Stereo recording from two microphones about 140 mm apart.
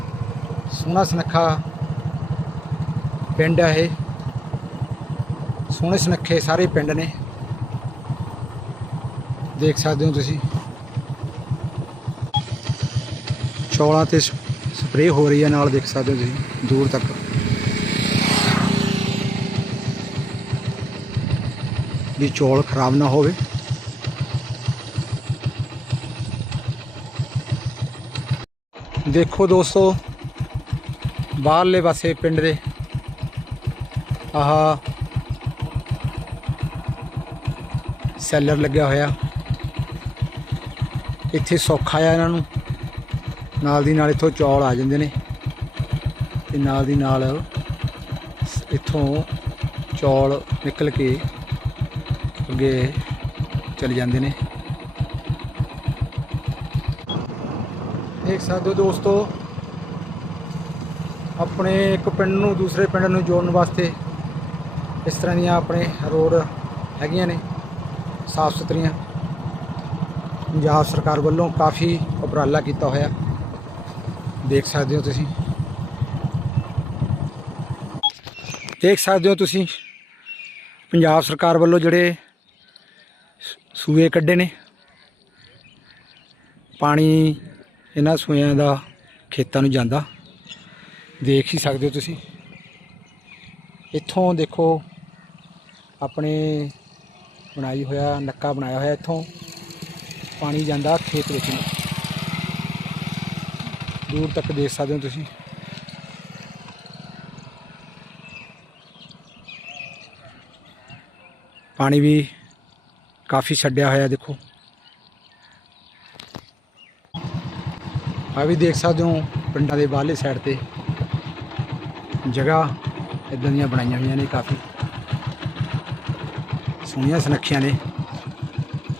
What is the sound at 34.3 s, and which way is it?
Speech, centre (ahead or behind).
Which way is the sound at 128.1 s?
5° left (ahead or behind).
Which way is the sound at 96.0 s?
25° left (ahead or behind).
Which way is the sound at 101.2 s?
90° right.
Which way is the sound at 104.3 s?
5° left (ahead or behind).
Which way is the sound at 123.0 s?
5° left (ahead or behind).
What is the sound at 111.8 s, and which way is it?
Speech, 15° right (ahead or behind).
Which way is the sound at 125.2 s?
10° left (ahead or behind).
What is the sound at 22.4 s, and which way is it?
Speech, 25° right (ahead or behind).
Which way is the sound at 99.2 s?
90° right.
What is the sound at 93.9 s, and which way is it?
Speech, centre (ahead or behind).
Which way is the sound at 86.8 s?
10° right (ahead or behind).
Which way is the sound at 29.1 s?
5° left (ahead or behind).